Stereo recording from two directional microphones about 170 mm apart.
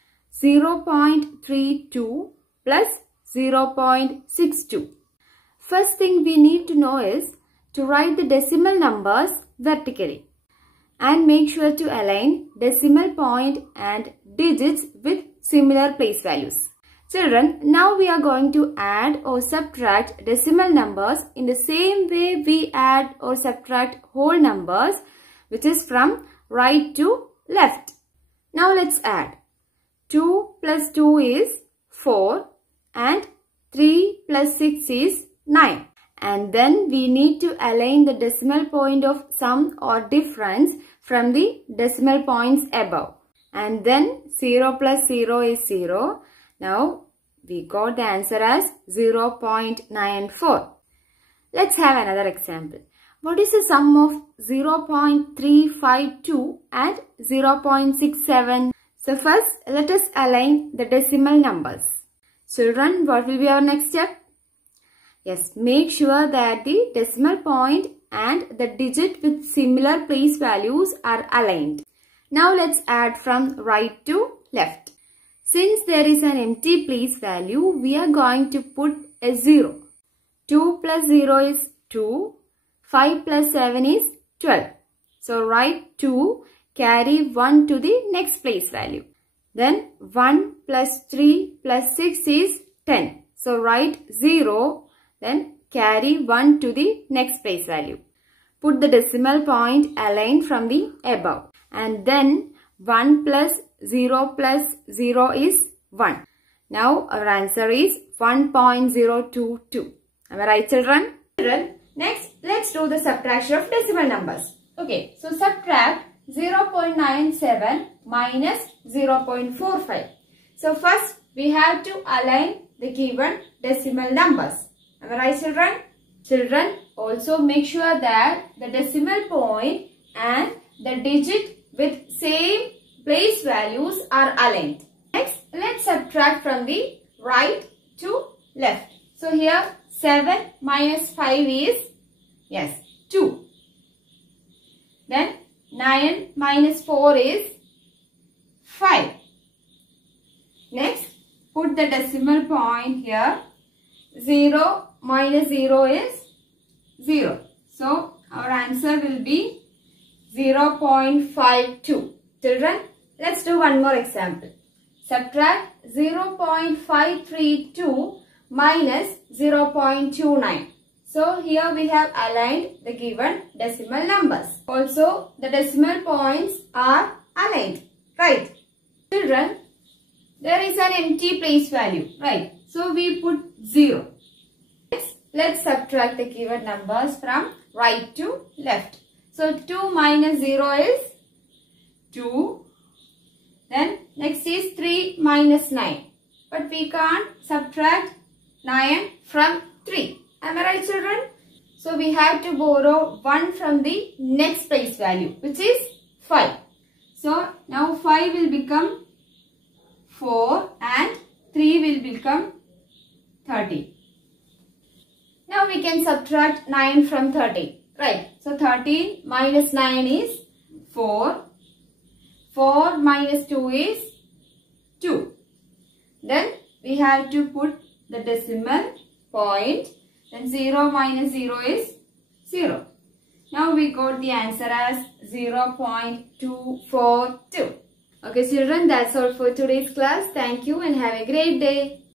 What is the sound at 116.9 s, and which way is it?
A woman's voice, 5° left (ahead or behind).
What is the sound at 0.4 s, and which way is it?
A woman's voice, 10° right (ahead or behind).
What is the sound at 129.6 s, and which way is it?
A woman's voice, 10° left (ahead or behind).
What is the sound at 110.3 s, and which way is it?
A woman's voice, 10° right (ahead or behind).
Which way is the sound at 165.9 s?
10° left (ahead or behind).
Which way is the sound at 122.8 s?
15° left (ahead or behind).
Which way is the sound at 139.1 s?
5° left (ahead or behind).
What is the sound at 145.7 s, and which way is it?
A woman's voice, 5° left (ahead or behind).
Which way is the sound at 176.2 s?
10° left (ahead or behind).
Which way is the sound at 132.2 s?
10° left (ahead or behind).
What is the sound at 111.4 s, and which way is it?
A woman's voice, 10° left (ahead or behind).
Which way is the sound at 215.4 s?
5° left (ahead or behind).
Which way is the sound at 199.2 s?
10° left (ahead or behind).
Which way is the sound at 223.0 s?
10° left (ahead or behind).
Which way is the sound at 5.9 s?
10° right (ahead or behind).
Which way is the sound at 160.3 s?
5° left (ahead or behind).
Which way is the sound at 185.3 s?
10° left (ahead or behind).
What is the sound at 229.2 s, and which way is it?
A woman's voice, 10° left (ahead or behind).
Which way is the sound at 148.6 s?
Centre (ahead or behind).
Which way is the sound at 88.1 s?
10° right (ahead or behind).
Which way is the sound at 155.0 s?
10° left (ahead or behind).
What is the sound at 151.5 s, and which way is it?
A woman's voice, centre (ahead or behind).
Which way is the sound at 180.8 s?
10° left (ahead or behind).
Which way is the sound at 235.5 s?
10° left (ahead or behind).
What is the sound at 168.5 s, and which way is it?
A woman's voice, 15° left (ahead or behind).